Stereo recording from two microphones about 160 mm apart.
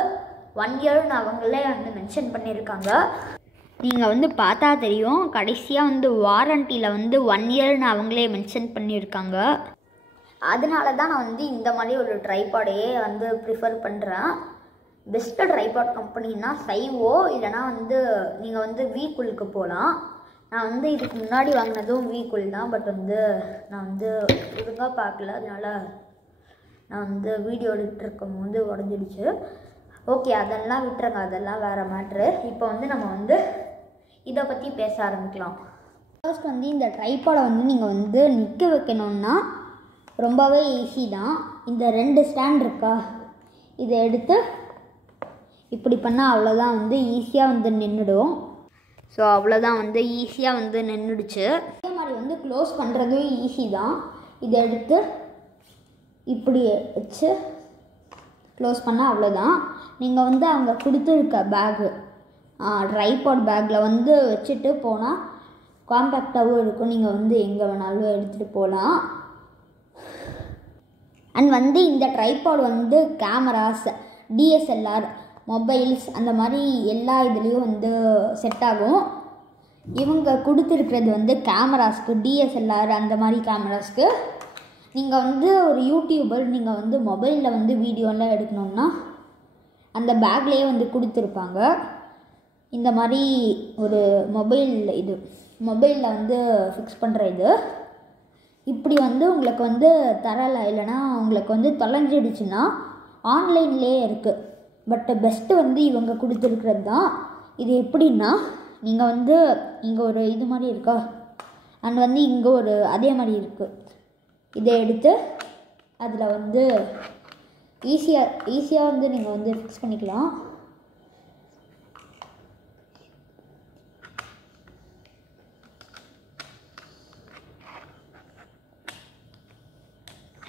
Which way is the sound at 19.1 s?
10° left (ahead or behind).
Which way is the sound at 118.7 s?
25° right (ahead or behind).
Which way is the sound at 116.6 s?
5° right (ahead or behind).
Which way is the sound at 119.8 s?
50° right (ahead or behind).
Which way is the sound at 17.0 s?
15° left (ahead or behind).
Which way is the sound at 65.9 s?
25° right (ahead or behind).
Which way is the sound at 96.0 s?
25° right (ahead or behind).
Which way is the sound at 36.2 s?
25° right (ahead or behind).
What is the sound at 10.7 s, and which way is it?
A woman's voice, 15° left (ahead or behind).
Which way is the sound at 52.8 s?
25° right (ahead or behind).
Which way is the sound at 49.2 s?
5° left (ahead or behind).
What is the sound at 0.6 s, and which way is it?
A woman's voice, centre (ahead or behind).